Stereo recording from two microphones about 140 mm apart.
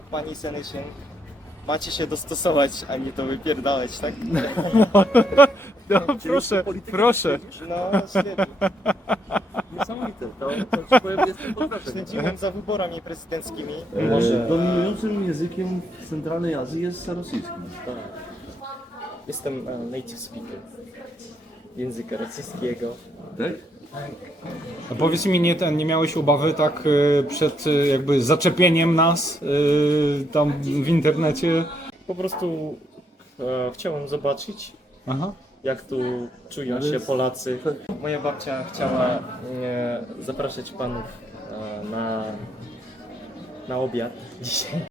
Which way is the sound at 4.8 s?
15° left (ahead or behind).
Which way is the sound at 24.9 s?
25° left (ahead or behind).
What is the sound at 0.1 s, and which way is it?
Speech, 30° left (ahead or behind).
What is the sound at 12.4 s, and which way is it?
Speech, 30° left (ahead or behind).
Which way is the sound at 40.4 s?
15° left (ahead or behind).